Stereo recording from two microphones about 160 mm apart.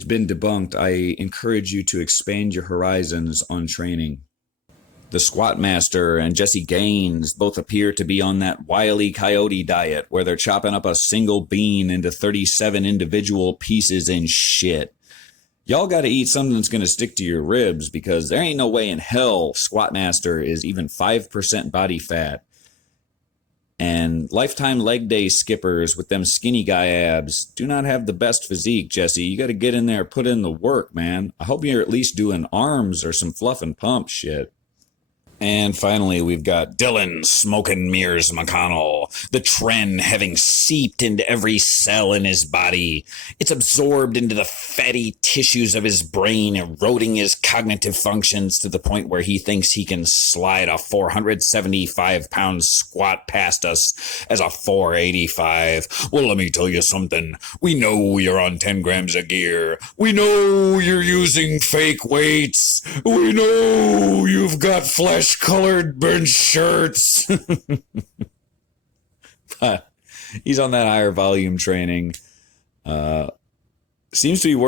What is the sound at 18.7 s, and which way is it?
Speech, 50° left (ahead or behind).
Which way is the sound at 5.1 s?
50° left (ahead or behind).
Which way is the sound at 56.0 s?
45° left (ahead or behind).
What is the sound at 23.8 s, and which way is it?
Speech, 50° left (ahead or behind).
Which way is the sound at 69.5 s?
50° left (ahead or behind).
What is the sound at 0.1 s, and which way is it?
Speech, 70° left (ahead or behind).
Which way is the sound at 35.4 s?
40° left (ahead or behind).